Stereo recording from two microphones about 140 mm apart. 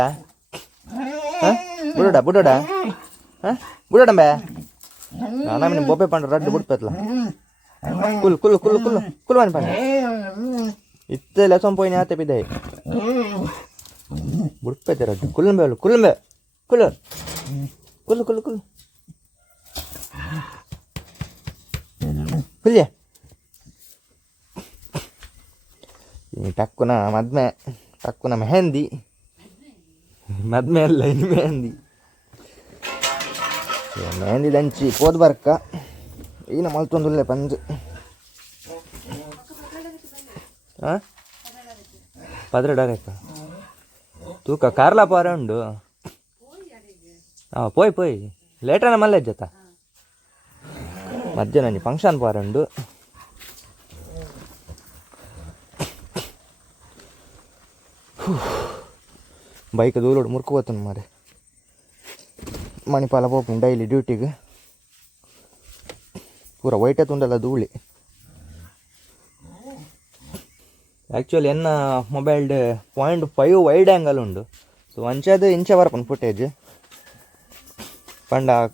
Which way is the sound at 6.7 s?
Centre (ahead or behind).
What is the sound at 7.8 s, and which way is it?
Speech, 25° left (ahead or behind).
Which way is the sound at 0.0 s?
Centre (ahead or behind).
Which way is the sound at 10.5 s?
25° left (ahead or behind).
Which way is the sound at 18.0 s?
Centre (ahead or behind).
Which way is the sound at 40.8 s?
Centre (ahead or behind).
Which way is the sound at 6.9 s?
15° left (ahead or behind).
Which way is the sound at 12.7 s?
40° left (ahead or behind).